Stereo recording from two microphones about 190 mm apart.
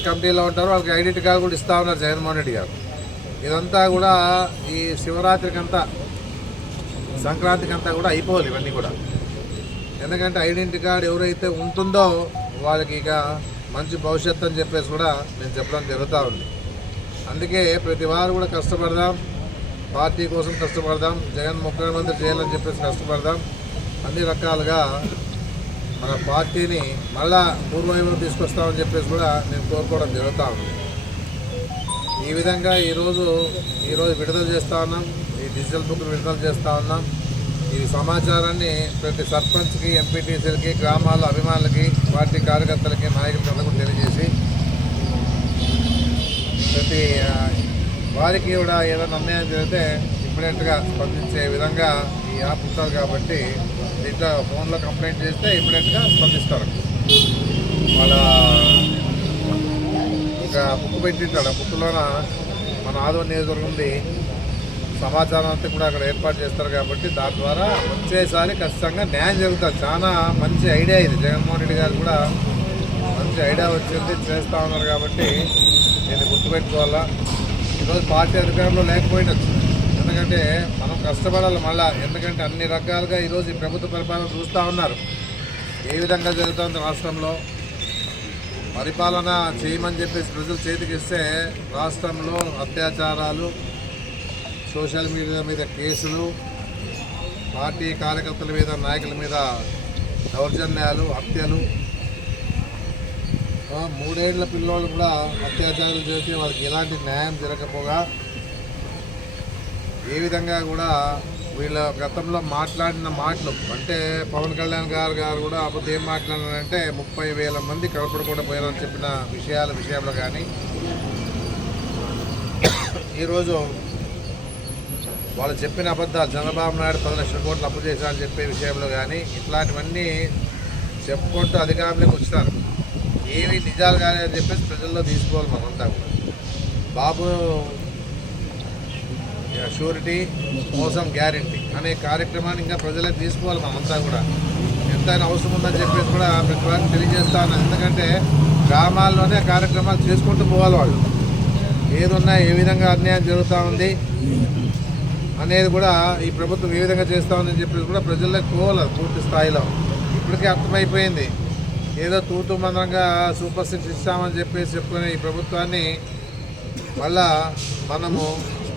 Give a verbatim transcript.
కమిటీలో ఉంటారు, వాళ్ళకి ఐడెంటిటీ కార్డు కూడా ఇస్తూ ఉన్నారు జగన్మోహన్ రెడ్డి గారు. ఇదంతా కూడా ఈ శివరాత్రికి అంతా సంక్రాంతికి అంతా కూడా అయిపోవాలి ఇవన్నీ కూడా. ఎందుకంటే ఐడెంటిటీ కార్డు ఎవరైతే ఉంటుందో వాళ్ళకి ఇక మంచి భవిష్యత్తు అని చెప్పేసి కూడా నేను చెప్పడం జరుగుతూ ఉంది. అందుకే ప్రతి వారు కూడా కష్టపడదాం, పార్టీ కోసం కష్టపడదాం, జగన్ ముఖ్యమంత్రి చేయాలని చెప్పేసి కష్టపడదాం. అన్ని రకాలుగా మన పార్టీని మళ్ళా పూర్వవైపు తీసుకొస్తామని చెప్పేసి కూడా నేను కోరుకోవడం జరుగుతూ ఉంది. ఈ విధంగా ఈరోజు ఈరోజు విడుదల చేస్తూ ఉన్నాం, ఈ డిజిటల్ బుక్ విడుదల చేస్తూ ఉన్నాం. ఈ సమాచారాన్ని ప్రతి సర్పంచ్కి, ఎంపీటీసీలకి, గ్రామాల అభిమానులకి, పార్టీ కార్యకర్తలకి, నాయకులకు తెలియజేసి ప్రతి వారికి కూడా ఏదైనా అన్యాయం జరిగితే ఇమ్మీడియట్గా స్పందించే విధంగా ఈ యాప్ ఉంటారు కాబట్టి దీంట్లో ఫోన్లో కంప్లైంట్ చేస్తే ఇమ్మీడియట్గా స్పందిస్తారు. వాళ్ళ ఒక బుక్ పెట్టింటాడు, ఆ బుక్లోన మన ఆదోని నియోజకవర్గం ఉంది, సమాచారం అంతా కూడా అక్కడ ఏర్పాటు చేస్తారు కాబట్టి దాని ద్వారా వచ్చేసారి ఖచ్చితంగా న్యాయం జరుగుతుంది. చాలా మంచి ఐడియా ఇది, జగన్మోహన్ రెడ్డి గారు కూడా మంచి ఐడియా వచ్చింది, చేస్తూ ఉన్నారు కాబట్టి నేను గుర్తుపెట్టుకోవాలా. ఈరోజు పార్టీ అధికారంలో లేకపోయినచ్చు, ఎందుకంటే మనం కష్టపడాలి మళ్ళా. ఎందుకంటే అన్ని రకాలుగా ఈరోజు ఈ ప్రభుత్వ పరిపాలన చూస్తూ ఉన్నారు ఏ విధంగా జరుగుతుంది రాష్ట్రంలో. పరిపాలన చేయమని చెప్పేసి ప్రజలు చేతికి ఇస్తే రాష్ట్రంలో అత్యాచారాలు, సోషల్ మీడియా మీద కేసులు, పార్టీ కార్యకర్తల మీద, నాయకుల మీద దౌర్జన్యాలు, హత్యలు, మూడేళ్ల పిల్లలు కూడా అత్యాచారాలు చేస్తే వాళ్ళకి ఎలాంటి న్యాయం జరగకపోగా ఏ విధంగా కూడా వీళ్ళ గతంలో మాట్లాడిన మాటలు అంటే పవన్ కళ్యాణ్ గారు గారు కూడా అప్పుడు ఏం మాట్లాడారంటే ముప్పై వేల మంది కలపడకుండా పోయారని చెప్పిన విషయాల విషయంలో కానీ ఈరోజు వాళ్ళు చెప్పిన అబద్ధాలు, చంద్రబాబు నాయుడు పది లక్షల కోట్లు అప్పు చేశారని చెప్పే విషయంలో కానీ ఇట్లాంటివన్నీ చెప్పుకుంటూ అధికారంలోకి వచ్చినారు. ఏవి నిజాలు కానీ అని చెప్పేసి ప్రజల్లో తీసుకోవాలి మనంతా కూడా. బాబు షూరిటీ మోసం గ్యారంటీ అనే కార్యక్రమాన్ని ఇంకా ప్రజలకు తీసుకోవాలి మనమంతా కూడా. ఎంతైనా అవసరం ఉందని చెప్పేసి కూడా ప్రతి వారికి తెలియజేస్తా ఉన్నాను. ఎందుకంటే గ్రామాల్లోనే కార్యక్రమాలు చేసుకుంటూ పోవాలి వాళ్ళు. ఏదున్నా ఏ విధంగా అన్యాయం జరుగుతూ ఉంది అనేది కూడా ఈ ప్రభుత్వం ఏ విధంగా చేస్తూ ఉందని చెప్పేసి కూడా ప్రజలకు పోవాలి పూర్తి స్థాయిలో. ఇప్పటికే అర్థమైపోయింది, ఏదో తూతూ మందంగా సూపర్ సిక్స్ ఇస్తామని చెప్పేసి చెప్పుకునే ఈ ప్రభుత్వాన్ని మళ్ళా మనము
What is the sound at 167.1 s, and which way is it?
Speech, centre (ahead or behind).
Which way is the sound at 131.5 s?
5° left (ahead or behind).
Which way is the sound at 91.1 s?
5° left (ahead or behind).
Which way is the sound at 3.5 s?
5° left (ahead or behind).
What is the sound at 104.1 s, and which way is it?
Speech, 25° right (ahead or behind).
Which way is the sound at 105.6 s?
30° right (ahead or behind).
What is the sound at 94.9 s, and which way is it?
A man's voice, 25° left (ahead or behind).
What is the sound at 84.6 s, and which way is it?
Speech, 10° left (ahead or behind).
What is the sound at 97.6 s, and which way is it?
Speech, 5° left (ahead or behind).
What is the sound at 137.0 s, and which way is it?
Speech, 5° left (ahead or behind).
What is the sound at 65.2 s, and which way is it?
Speech, 10° left (ahead or behind).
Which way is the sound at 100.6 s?
10° right (ahead or behind).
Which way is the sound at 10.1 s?
5° left (ahead or behind).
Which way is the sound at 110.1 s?
10° right (ahead or behind).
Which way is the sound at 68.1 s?
10° left (ahead or behind).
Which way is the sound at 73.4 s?
10° left (ahead or behind).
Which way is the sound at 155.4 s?
5° left (ahead or behind).